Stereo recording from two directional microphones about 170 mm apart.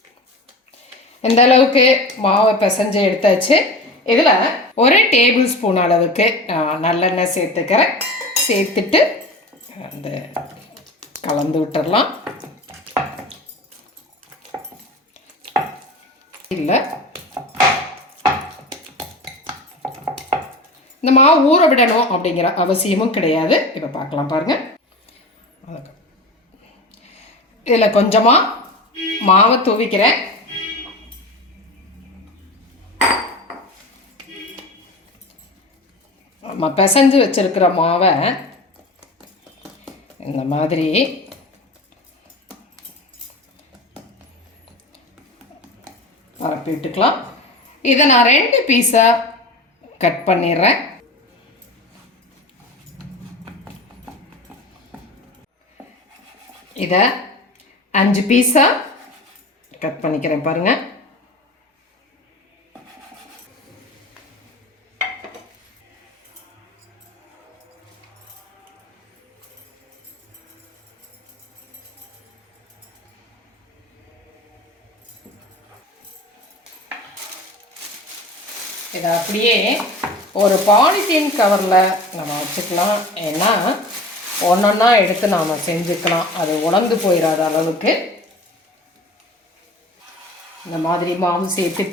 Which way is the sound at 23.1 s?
35° left (ahead or behind).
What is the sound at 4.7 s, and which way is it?
Speech, 40° left (ahead or behind).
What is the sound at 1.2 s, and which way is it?
Speech, 40° left (ahead or behind).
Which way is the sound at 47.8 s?
45° left (ahead or behind).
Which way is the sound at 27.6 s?
40° left (ahead or behind).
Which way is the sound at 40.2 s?
35° left (ahead or behind).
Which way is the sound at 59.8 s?
50° left (ahead or behind).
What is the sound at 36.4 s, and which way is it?
Speech, 35° left (ahead or behind).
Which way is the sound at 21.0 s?
40° left (ahead or behind).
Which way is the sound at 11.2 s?
35° left (ahead or behind).